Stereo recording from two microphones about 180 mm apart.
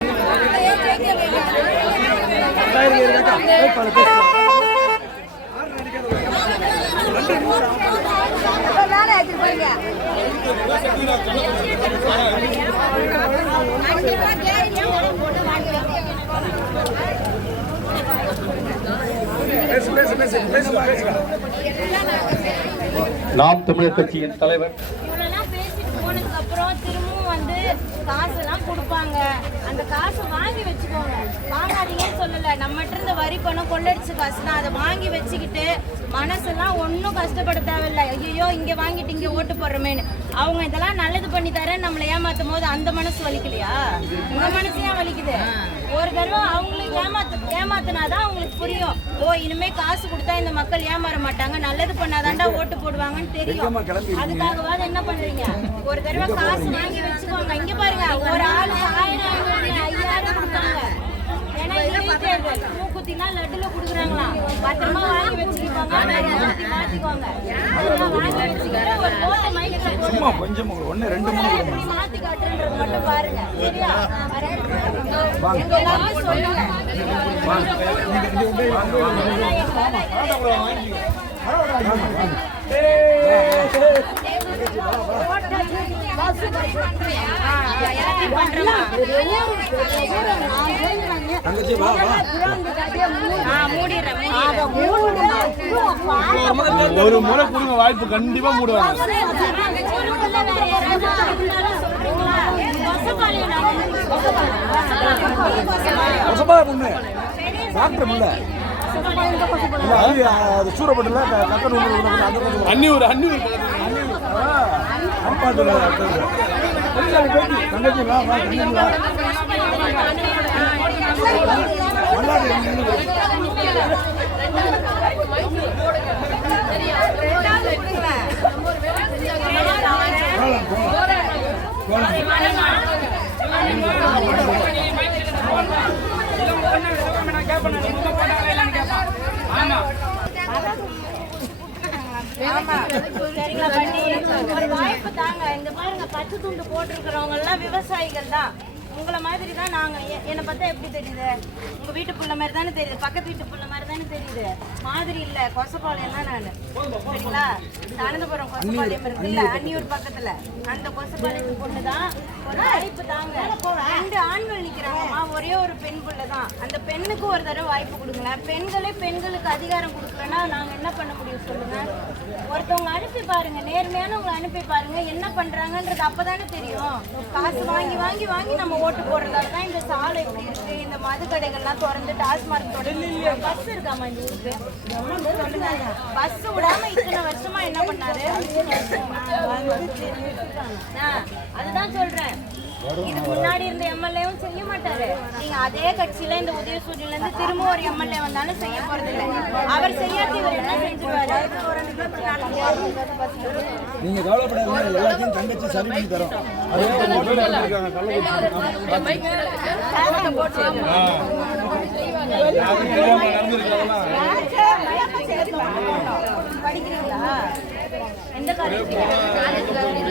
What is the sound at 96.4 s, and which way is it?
Speech, 30° right (ahead or behind).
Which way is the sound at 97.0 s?
25° left (ahead or behind).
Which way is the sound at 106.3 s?
10° right (ahead or behind).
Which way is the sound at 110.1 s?
15° right (ahead or behind).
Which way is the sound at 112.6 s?
35° left (ahead or behind).